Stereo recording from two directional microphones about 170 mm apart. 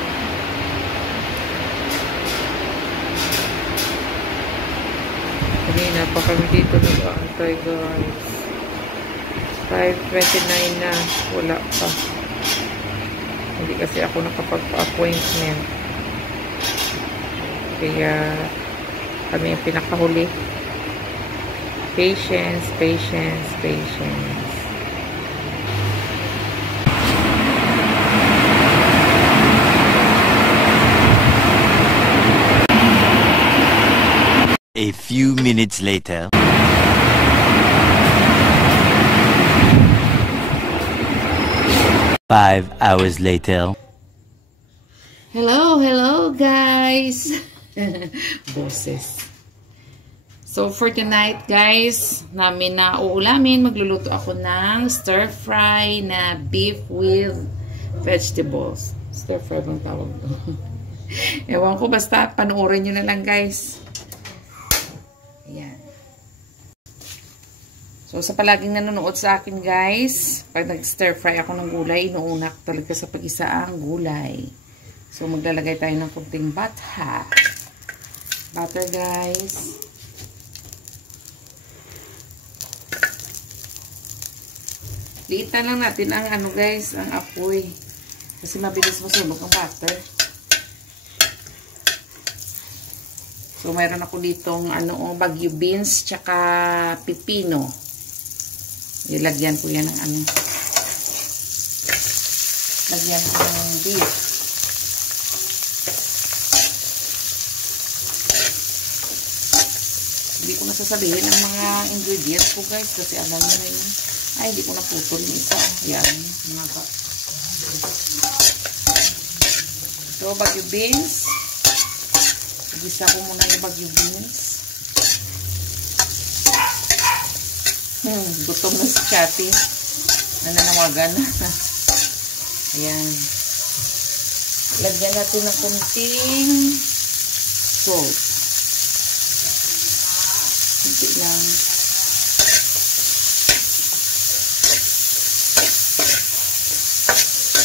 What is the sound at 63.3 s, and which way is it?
Speech, 70° right (ahead or behind).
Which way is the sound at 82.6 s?
5° right (ahead or behind).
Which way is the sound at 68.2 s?
60° right (ahead or behind).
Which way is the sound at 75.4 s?
55° right (ahead or behind).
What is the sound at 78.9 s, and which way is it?
Speech, 60° right (ahead or behind).